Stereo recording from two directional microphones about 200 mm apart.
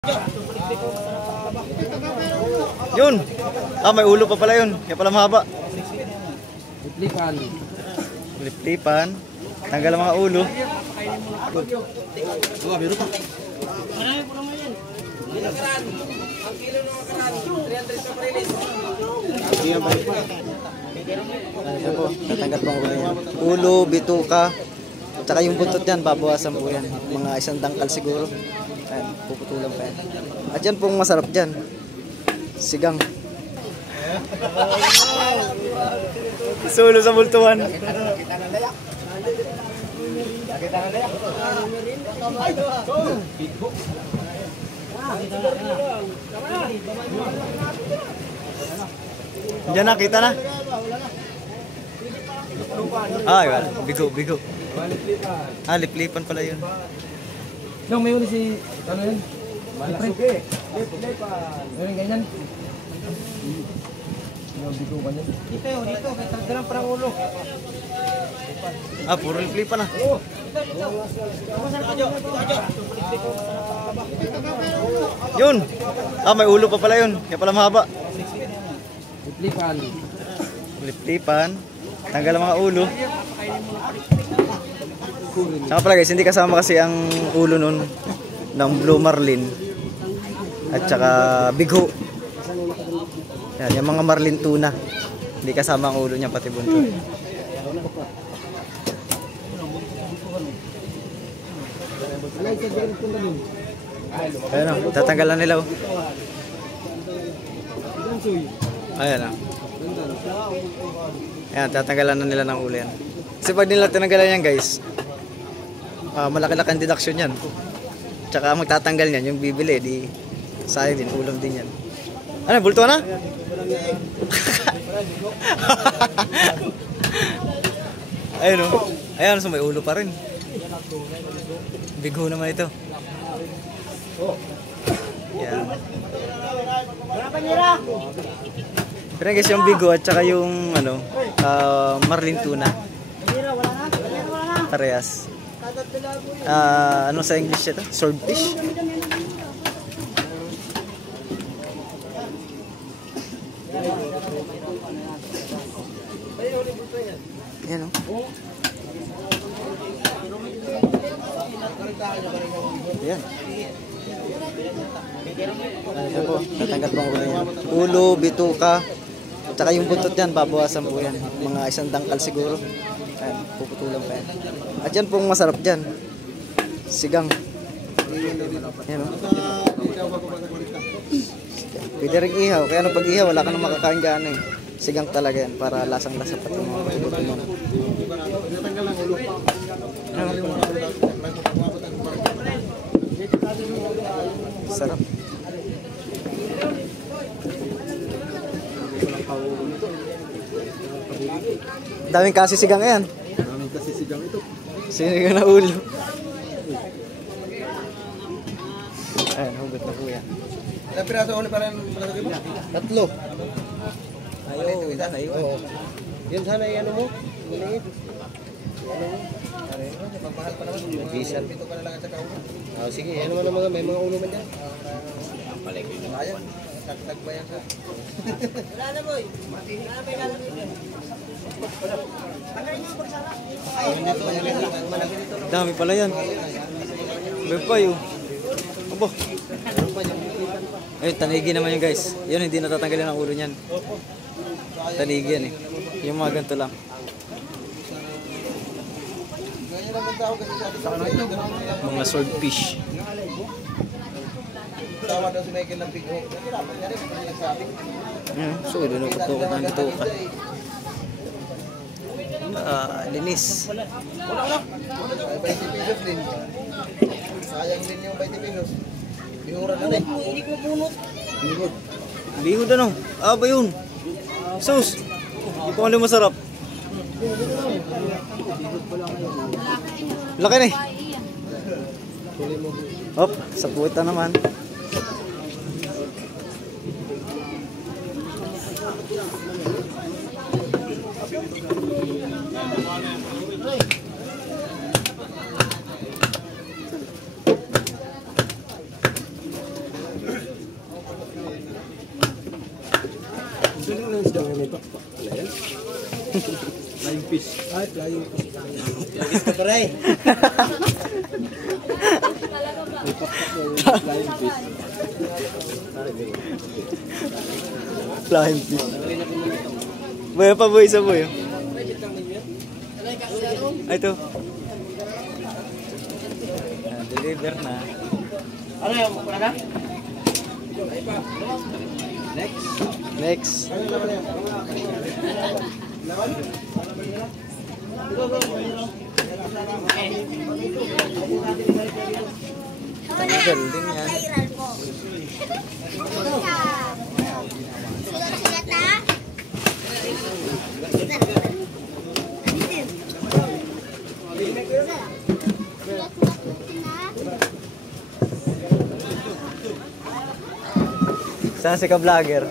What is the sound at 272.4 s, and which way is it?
Speech, 5° left (ahead or behind).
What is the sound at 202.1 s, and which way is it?
Speech, 15° right (ahead or behind).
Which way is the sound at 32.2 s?
5° left (ahead or behind).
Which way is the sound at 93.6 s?
15° right (ahead or behind).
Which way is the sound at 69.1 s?
Centre (ahead or behind).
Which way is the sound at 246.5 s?
5° left (ahead or behind).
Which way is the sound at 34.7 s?
Centre (ahead or behind).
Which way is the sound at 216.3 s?
55° right (ahead or behind).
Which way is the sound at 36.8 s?
10° left (ahead or behind).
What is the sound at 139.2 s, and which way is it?
Speech, 5° right (ahead or behind).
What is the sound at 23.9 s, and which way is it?
A man's voice, 5° right (ahead or behind).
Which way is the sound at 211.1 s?
10° right (ahead or behind).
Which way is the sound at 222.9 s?
55° right (ahead or behind).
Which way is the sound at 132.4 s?
Centre (ahead or behind).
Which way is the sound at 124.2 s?
5° left (ahead or behind).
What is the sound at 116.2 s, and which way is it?
Speech, centre (ahead or behind).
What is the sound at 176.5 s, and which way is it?
Chopping, 5° left (ahead or behind).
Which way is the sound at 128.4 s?
5° left (ahead or behind).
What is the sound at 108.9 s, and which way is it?
Speech, centre (ahead or behind).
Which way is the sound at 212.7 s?
55° right (ahead or behind).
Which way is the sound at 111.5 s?
5° left (ahead or behind).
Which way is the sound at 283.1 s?
10° right (ahead or behind).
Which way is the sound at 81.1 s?
10° right (ahead or behind).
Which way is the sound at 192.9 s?
5° right (ahead or behind).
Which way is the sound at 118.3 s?
5° left (ahead or behind).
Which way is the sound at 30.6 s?
10° right (ahead or behind).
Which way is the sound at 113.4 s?
Centre (ahead or behind).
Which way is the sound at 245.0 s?
Centre (ahead or behind).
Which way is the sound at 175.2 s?
10° right (ahead or behind).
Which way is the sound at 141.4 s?
5° right (ahead or behind).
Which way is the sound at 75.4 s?
5° right (ahead or behind).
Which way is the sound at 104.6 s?
15° right (ahead or behind).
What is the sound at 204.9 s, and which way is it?
Speech, centre (ahead or behind).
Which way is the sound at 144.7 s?
10° right (ahead or behind).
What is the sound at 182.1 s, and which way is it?
Speech, 10° left (ahead or behind).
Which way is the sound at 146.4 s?
10° right (ahead or behind).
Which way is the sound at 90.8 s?
15° right (ahead or behind).